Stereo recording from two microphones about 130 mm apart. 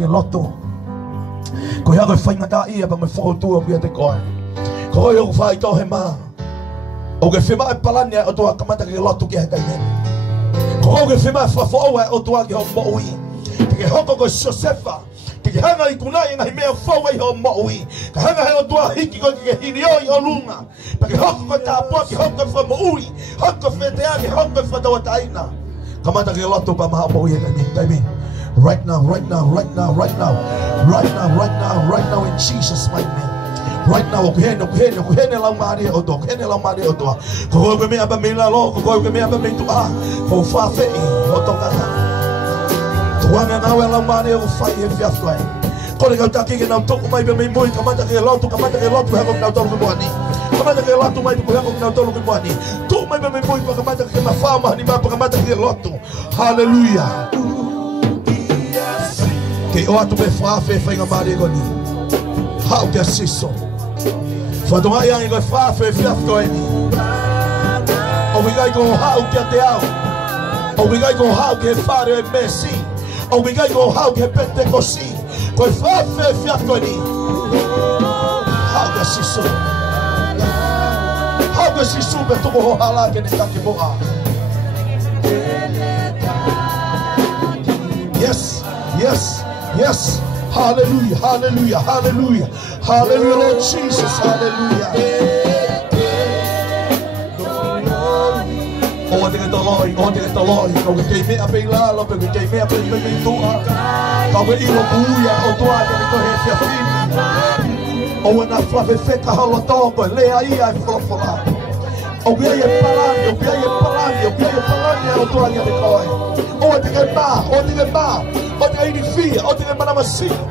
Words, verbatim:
lotto ko ya ko whaingata ia pa me whautua pia te koe ko e o whai tō he mā o ke whima e palani o tua kamata ke lotu ki he kainene ko o ke whima e whawhaua o tua ki ho moui ke hoko ko Josefa ke hanga i kunai ngahi mea whau i ho moui ka hanga he o tua hiki ko ke hini o i o lunga pa ke hoko ko tāpua ki hoko wha moui hoko whetea ki hoko wha tawa taina kamata ke lotu pa maha moui e kaimini kaimini right now, right now, right now, right now, right now, right now, right now, in Jesus' mighty name. Right now, okuhene, okuhene, okuhene lau maari o toa, okuhene lau maari o toa. Ko koe me aba me la lo, ko koe me aba me tua, ko whawhei o tongata. Tuanga ngawe lau maari o whai e whiawhai. Kore kau taki ke nau toku mai pe me mui, kamata ke lotu, kamata ke lotu, hako nau tolu ke moani. Kamata ke lotu mai pe hako nau tolu ke moani. Tu mai pe me mui, kamata ke mawhau mahani ma, kamata ke lotu. Hallelujah. Ke o atu me whawhe whainga maari ko ni hao te asiso whatonga ia i koe whawhe whiawko e ni o wigai ko hao kia te au o wigai ko hao ke whare e mesi o wigai ko hao ke pete ko si koe whawhe whiawko e ni hao te asiso hao te asiso me toko ho hala ke ne take moa yes yes Yes, hallelujah, hallelujah, hallelujah, hallelujah, Lord Jesus, hallelujah. Oh, I think it's the Lord, oh, I think it's the Lord. Kau ke kei mea pei la, lo pe ke kei mea pei mei tua. Kau ke ilo buia, o tua ke ne koe he whiawhini. O wana whawe wheka holo tōko, lea ia e wholofola. O bia e palani, o bia e palani, o bia e palani, o tua ke ne koe. O te kai mā, o te kai mā. O te aini fia, o te mana masi.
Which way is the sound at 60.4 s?
Centre (ahead or behind).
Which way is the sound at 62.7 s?
5° right (ahead or behind).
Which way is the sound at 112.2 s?
25° right (ahead or behind).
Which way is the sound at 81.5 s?
30° right (ahead or behind).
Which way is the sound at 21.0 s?
15° right (ahead or behind).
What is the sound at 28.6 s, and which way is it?
Speech, 30° right (ahead or behind).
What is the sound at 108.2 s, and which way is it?
Music, 25° right (ahead or behind).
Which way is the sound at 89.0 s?
30° right (ahead or behind).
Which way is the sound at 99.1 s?
25° right (ahead or behind).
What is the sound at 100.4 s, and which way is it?
Speech, 35° right (ahead or behind).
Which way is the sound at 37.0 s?
25° right (ahead or behind).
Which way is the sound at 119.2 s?
30° right (ahead or behind).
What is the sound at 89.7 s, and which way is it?
Music, 35° right (ahead or behind).